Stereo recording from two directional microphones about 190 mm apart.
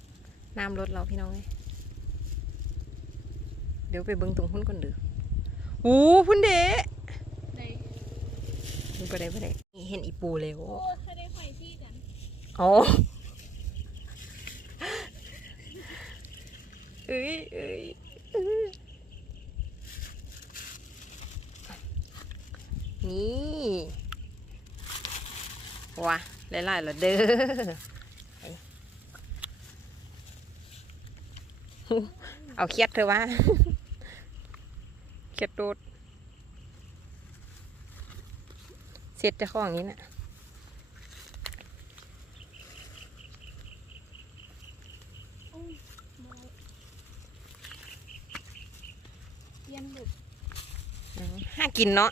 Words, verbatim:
น้ำลดเราพี่น้องเลยเดี๋ยวไปเบิ้งตรงหุ้นก่อนเด้อโอ้พุ่นเด๋ดูไปได้ไปได้เห็นอีปูเลยโอ้เขาได้ไฟที่กันอ๋อเอ้ยเอ้ยนี่ว้าหลายๆแล้วเด้อเอาเคียดเถอะวะเคียดโดดเสร็จจะข้ออย่างนี้นะห้ากินเนาะ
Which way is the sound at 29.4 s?
5° right (ahead or behind).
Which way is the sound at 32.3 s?
5° left (ahead or behind).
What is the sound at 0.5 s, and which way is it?
Speech, 5° left (ahead or behind).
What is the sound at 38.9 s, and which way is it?
Speech, 15° right (ahead or behind).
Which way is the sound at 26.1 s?
Centre (ahead or behind).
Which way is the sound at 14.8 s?
Centre (ahead or behind).